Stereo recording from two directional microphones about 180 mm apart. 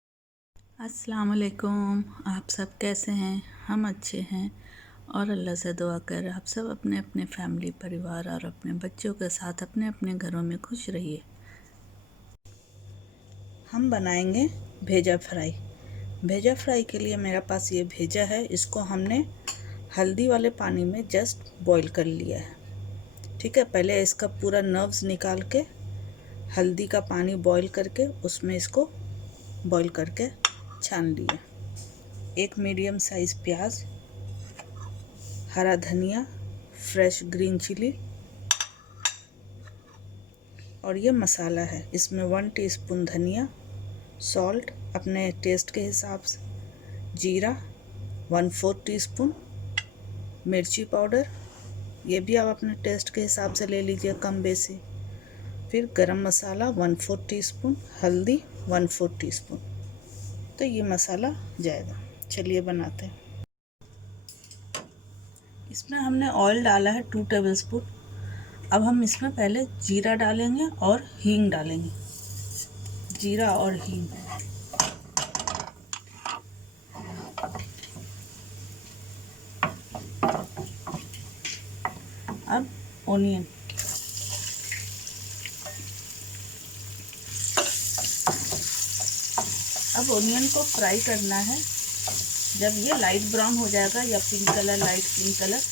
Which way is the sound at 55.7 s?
55° left (ahead or behind).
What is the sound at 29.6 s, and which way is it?
Speech, 65° left (ahead or behind).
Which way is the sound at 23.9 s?
55° left (ahead or behind).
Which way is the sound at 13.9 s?
55° left (ahead or behind).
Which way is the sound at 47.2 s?
50° left (ahead or behind).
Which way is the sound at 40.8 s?
55° left (ahead or behind).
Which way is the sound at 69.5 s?
Centre (ahead or behind).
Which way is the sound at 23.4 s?
55° left (ahead or behind).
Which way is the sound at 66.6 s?
55° left (ahead or behind).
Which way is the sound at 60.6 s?
55° left (ahead or behind).